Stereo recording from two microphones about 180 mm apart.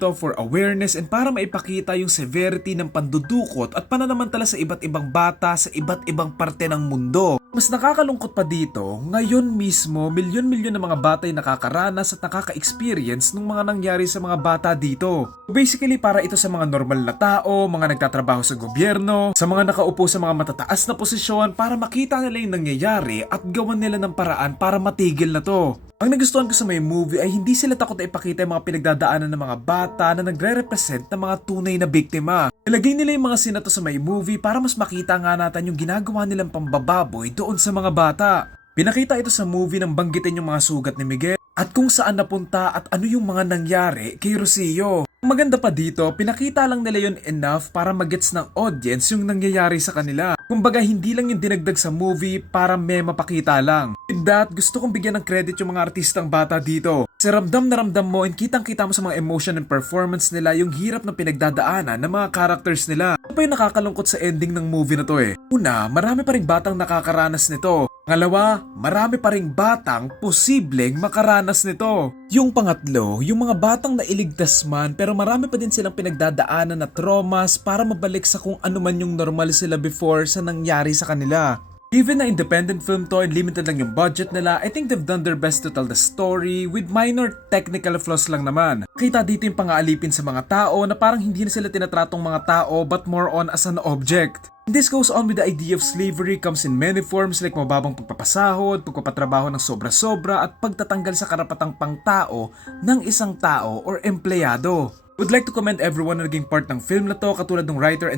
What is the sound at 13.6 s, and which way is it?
Speech, 10° right (ahead or behind).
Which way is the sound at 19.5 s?
10° right (ahead or behind).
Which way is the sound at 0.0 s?
5° right (ahead or behind).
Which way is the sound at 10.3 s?
10° right (ahead or behind).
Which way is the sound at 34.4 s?
Centre (ahead or behind).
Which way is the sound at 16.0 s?
10° right (ahead or behind).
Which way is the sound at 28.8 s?
10° right (ahead or behind).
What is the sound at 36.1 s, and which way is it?
Speech, 5° right (ahead or behind).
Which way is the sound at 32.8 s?
20° right (ahead or behind).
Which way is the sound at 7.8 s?
15° right (ahead or behind).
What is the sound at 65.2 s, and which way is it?
Speech, 5° right (ahead or behind).